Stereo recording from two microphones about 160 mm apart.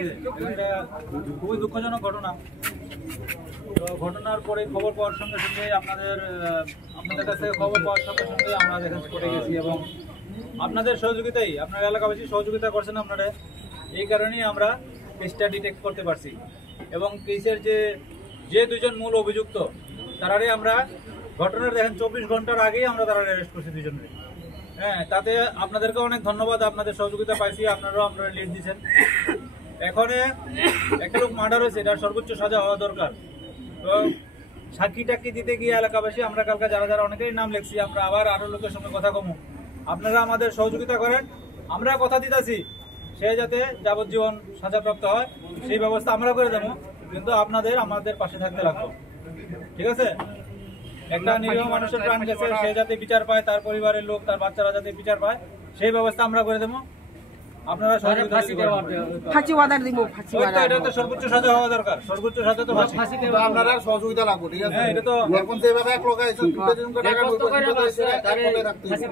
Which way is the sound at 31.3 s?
35° left (ahead or behind).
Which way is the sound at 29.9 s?
35° left (ahead or behind).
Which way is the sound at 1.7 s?
25° left (ahead or behind).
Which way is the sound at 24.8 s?
35° left (ahead or behind).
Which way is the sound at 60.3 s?
30° left (ahead or behind).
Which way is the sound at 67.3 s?
65° left (ahead or behind).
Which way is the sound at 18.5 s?
30° left (ahead or behind).